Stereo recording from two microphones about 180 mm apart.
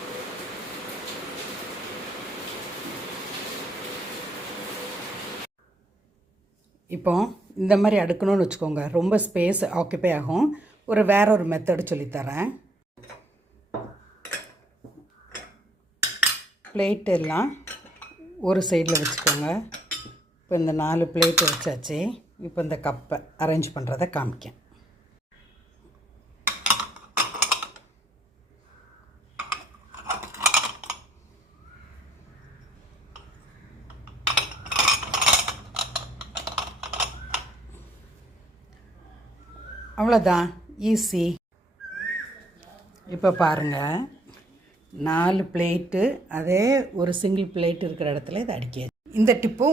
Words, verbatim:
இப்போ இந்த மாதிரி அடுக்கணும்னு வச்சுக்கோங்க, ரொம்ப ஸ்பேஸ் ஆக்குப்பை ஆகும். ஒரு வேற ஒரு மெத்தடு சொல்லித்தரேன். பிளேட் எல்லாம் ஒரு சைடில் வச்சுக்கோங்க. இப்போ இந்த நாலு பிளேட்டு வச்சாச்சு. இப்போ இந்த கப்பை அரேஞ்ச் பண்ணுறதை காமிக்கேன். அவ்வளோதான், ஈஸி. இப்போ பாருங்கள், நாலு பிளேட்டு அதே ஒரு சிங்கிள் பிளேட் இருக்கிற இடத்துல இதை அடிக்க. இந்த டிப்பும்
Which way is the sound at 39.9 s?
Centre (ahead or behind).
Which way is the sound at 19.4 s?
10° left (ahead or behind).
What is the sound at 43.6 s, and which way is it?
Speech, 15° left (ahead or behind).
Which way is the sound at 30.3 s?
5° right (ahead or behind).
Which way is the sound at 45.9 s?
5° right (ahead or behind).